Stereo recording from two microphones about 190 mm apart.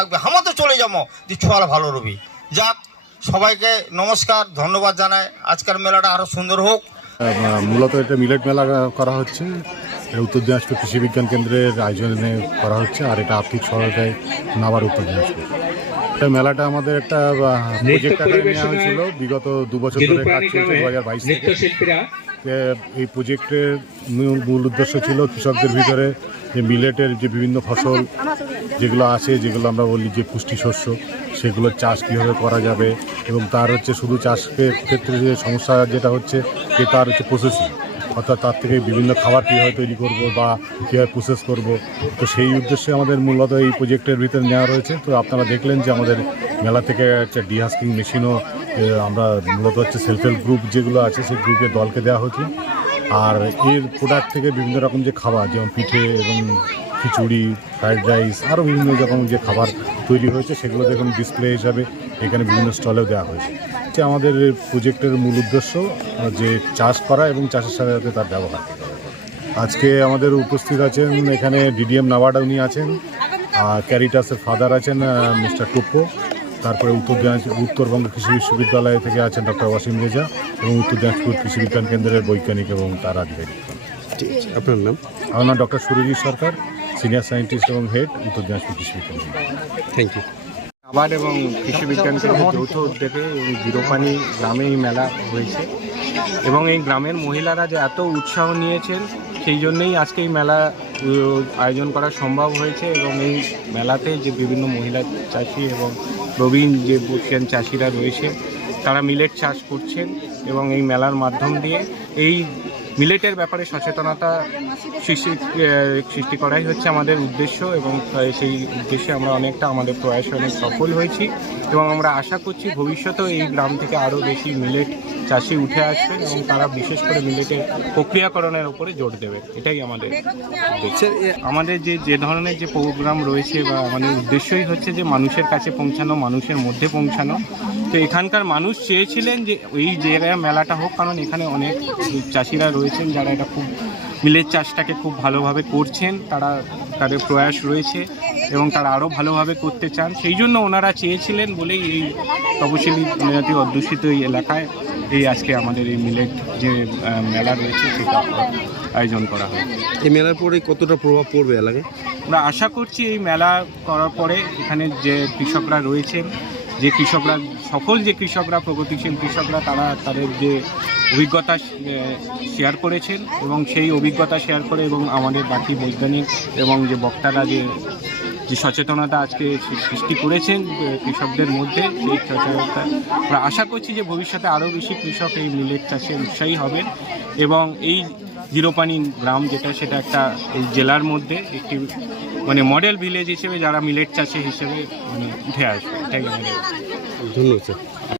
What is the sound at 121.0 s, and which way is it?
Speech, 20° right (ahead or behind).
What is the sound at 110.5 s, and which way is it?
Speech, 20° right (ahead or behind).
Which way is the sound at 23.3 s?
20° right (ahead or behind).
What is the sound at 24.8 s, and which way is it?
Speech, 25° right (ahead or behind).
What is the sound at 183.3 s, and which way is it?
A man's voice, 25° right (ahead or behind).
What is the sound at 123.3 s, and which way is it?
Speech, 60° right (ahead or behind).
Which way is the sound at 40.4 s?
30° right (ahead or behind).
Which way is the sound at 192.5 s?
25° right (ahead or behind).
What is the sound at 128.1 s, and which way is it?
Speech, 25° right (ahead or behind).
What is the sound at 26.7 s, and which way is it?
Speech, 25° right (ahead or behind).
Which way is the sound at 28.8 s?
25° right (ahead or behind).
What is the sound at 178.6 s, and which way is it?
A man's voice, 30° right (ahead or behind).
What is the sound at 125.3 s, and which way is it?
Speech, 25° right (ahead or behind).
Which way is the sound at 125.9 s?
60° right (ahead or behind).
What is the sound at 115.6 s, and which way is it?
Speech, 20° right (ahead or behind).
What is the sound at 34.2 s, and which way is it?
Speech, 30° right (ahead or behind).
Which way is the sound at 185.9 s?
25° right (ahead or behind).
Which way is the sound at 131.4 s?
15° right (ahead or behind).